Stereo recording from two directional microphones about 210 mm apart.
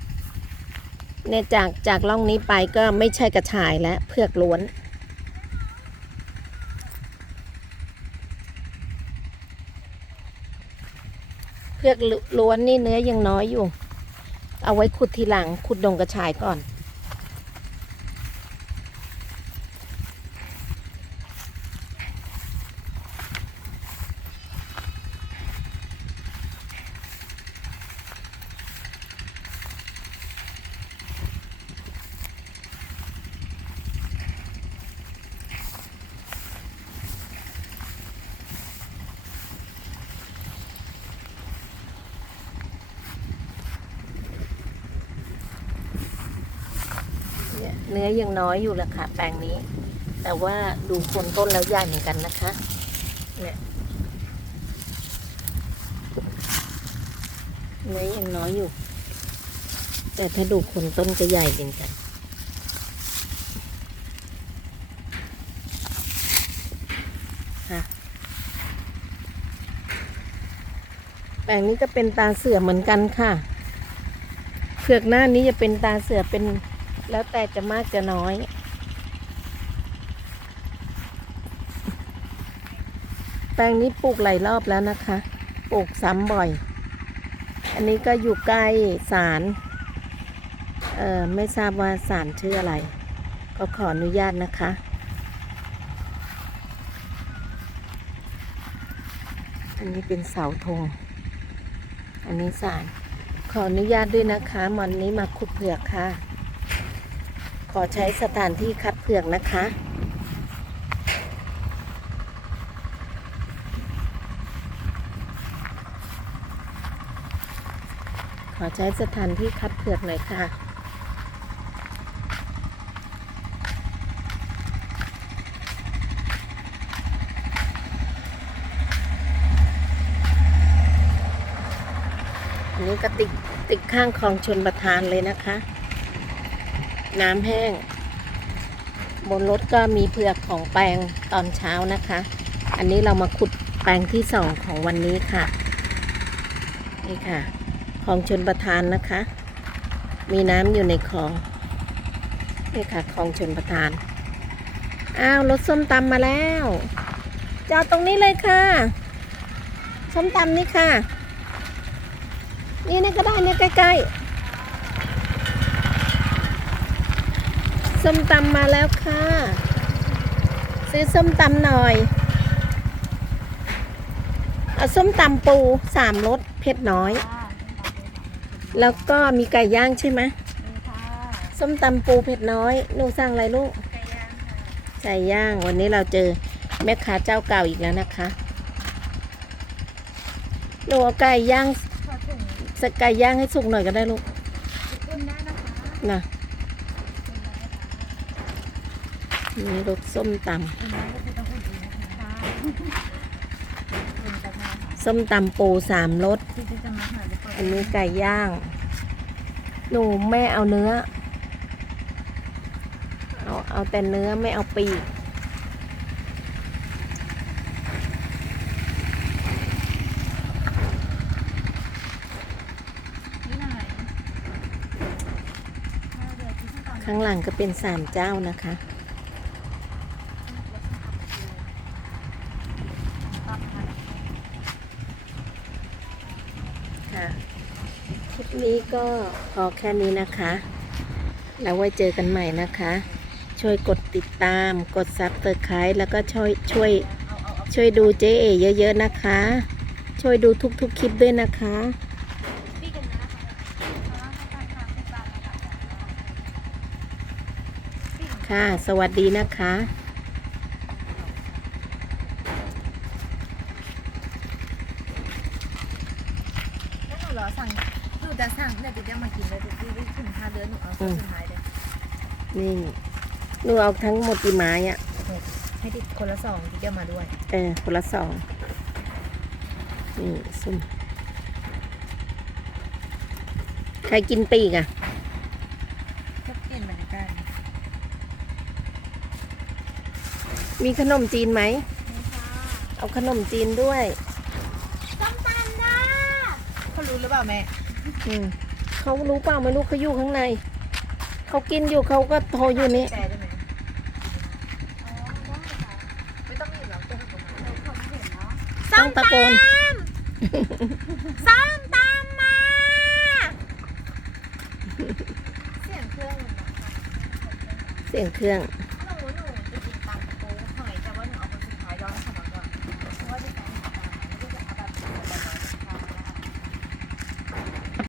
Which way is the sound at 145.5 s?
50° left (ahead or behind).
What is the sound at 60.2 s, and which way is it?
Speech, 25° right (ahead or behind).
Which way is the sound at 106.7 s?
40° left (ahead or behind).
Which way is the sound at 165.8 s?
Centre (ahead or behind).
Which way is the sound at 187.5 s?
Centre (ahead or behind).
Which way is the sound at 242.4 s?
Centre (ahead or behind).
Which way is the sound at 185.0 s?
10° right (ahead or behind).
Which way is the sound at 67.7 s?
Centre (ahead or behind).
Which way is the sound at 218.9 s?
50° left (ahead or behind).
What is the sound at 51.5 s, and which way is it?
Speech, centre (ahead or behind).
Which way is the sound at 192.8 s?
Centre (ahead or behind).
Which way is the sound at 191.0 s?
Centre (ahead or behind).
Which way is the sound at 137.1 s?
Centre (ahead or behind).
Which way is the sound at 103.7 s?
15° right (ahead or behind).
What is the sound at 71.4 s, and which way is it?
Speech, 20° right (ahead or behind).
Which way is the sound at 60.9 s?
10° right (ahead or behind).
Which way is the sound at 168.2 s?
5° right (ahead or behind).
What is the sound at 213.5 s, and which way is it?
Speech, 5° left (ahead or behind).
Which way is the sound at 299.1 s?
20° right (ahead or behind).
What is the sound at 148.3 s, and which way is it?
Speech, centre (ahead or behind).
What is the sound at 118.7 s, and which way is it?
Speech, 20° right (ahead or behind).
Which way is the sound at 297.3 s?
45° right (ahead or behind).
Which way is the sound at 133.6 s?
5° right (ahead or behind).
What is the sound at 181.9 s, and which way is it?
Speech, 10° right (ahead or behind).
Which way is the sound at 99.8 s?
10° right (ahead or behind).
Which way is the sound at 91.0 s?
15° right (ahead or behind).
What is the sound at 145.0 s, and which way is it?
Speech, 50° left (ahead or behind).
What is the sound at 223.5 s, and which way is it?
Vehicle, 50° left (ahead or behind).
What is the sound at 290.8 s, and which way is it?
Speech, centre (ahead or behind).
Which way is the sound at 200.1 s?
Centre (ahead or behind).